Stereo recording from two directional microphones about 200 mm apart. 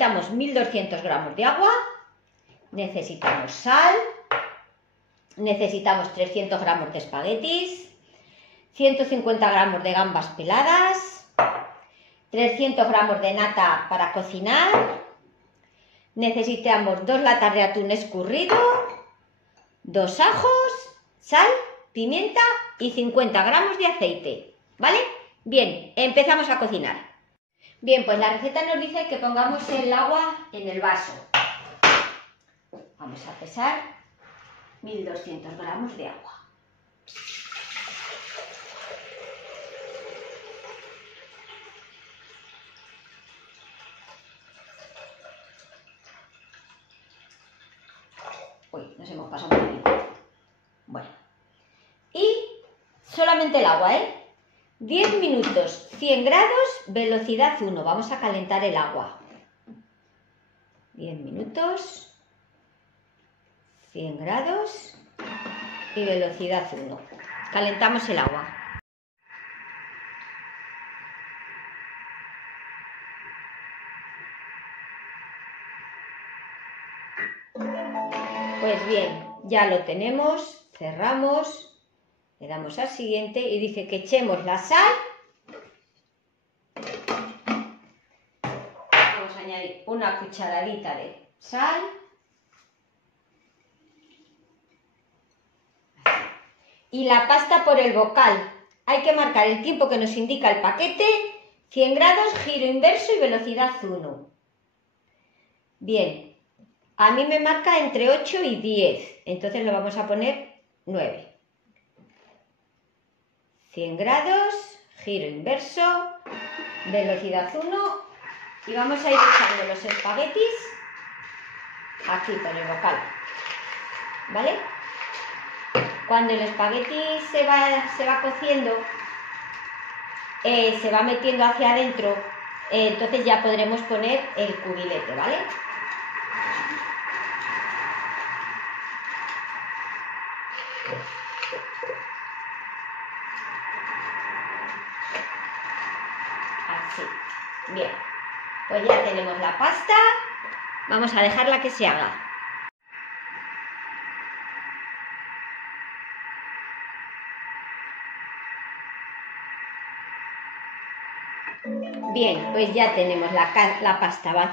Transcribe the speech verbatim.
Necesitamos mil doscientos gramos de agua, necesitamos sal, necesitamos trescientos gramos de espaguetis, ciento cincuenta gramos de gambas peladas, trescientos gramos de nata para cocinar, necesitamos dos latas de atún escurrido, dos ajos, sal, pimienta y cincuenta gramos de aceite, ¿vale? Bien, empezamos a cocinar. Bien, pues la receta nos dice que pongamos el agua en el vaso. Vamos a pesar mil doscientos gramos de agua. Uy, nos hemos pasado un poquito. Bueno. Y solamente el agua, ¿eh? diez minutos, cien grados, velocidad uno. Vamos a calentar el agua. diez minutos, cien grados y velocidad uno. Calentamos el agua. Pues bien, ya lo tenemos, cerramos. Le damos al siguiente y dice que echemos la sal. Vamos a añadir una cucharadita de sal. Así. Y la pasta por el bocal. Hay que marcar el tiempo que nos indica el paquete. cien grados, giro inverso y velocidad uno. Bien. A mí me marca entre ocho y diez. Entonces lo vamos a poner nueve. cien grados, giro inverso, velocidad uno y vamos a ir echando los espaguetis aquí por el bocal, ¿vale? Cuando el espagueti se va, se va cociendo, eh, se va metiendo hacia adentro, eh, entonces ya podremos poner el cubilete, ¿vale? Así. Bien, pues ya tenemos la pasta. Vamos a dejarla que se haga. Bien, pues ya tenemos la, la pasta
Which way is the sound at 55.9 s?
35° left (ahead or behind).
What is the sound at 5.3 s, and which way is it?
A woman's voice, 35° left (ahead or behind).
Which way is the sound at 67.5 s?
30° left (ahead or behind).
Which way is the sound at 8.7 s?
30° left (ahead or behind).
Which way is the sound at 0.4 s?
35° left (ahead or behind).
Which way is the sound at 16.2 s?
35° left (ahead or behind).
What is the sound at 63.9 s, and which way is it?
A woman's voice, 35° left (ahead or behind).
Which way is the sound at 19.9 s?
35° left (ahead or behind).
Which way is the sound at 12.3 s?
30° left (ahead or behind).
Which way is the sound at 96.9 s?
30° left (ahead or behind).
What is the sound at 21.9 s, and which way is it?
A woman's voice, 35° left (ahead or behind).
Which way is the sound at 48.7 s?
25° left (ahead or behind).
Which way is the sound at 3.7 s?
30° left (ahead or behind).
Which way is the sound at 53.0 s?
20° left (ahead or behind).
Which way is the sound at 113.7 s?
35° left (ahead or behind).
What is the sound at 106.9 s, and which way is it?
A woman's voice, 35° left (ahead or behind).